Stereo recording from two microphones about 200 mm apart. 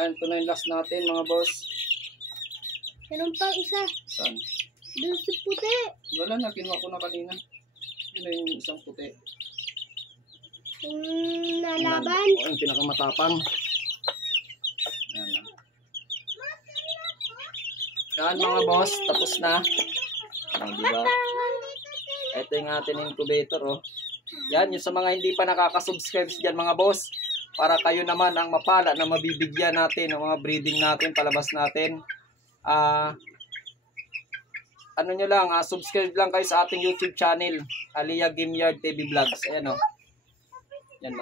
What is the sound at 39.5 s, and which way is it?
Speech, 25° left (ahead or behind).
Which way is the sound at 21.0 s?
5° right (ahead or behind).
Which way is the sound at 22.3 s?
10° left (ahead or behind).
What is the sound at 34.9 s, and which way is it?
Speech, 15° left (ahead or behind).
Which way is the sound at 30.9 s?
5° left (ahead or behind).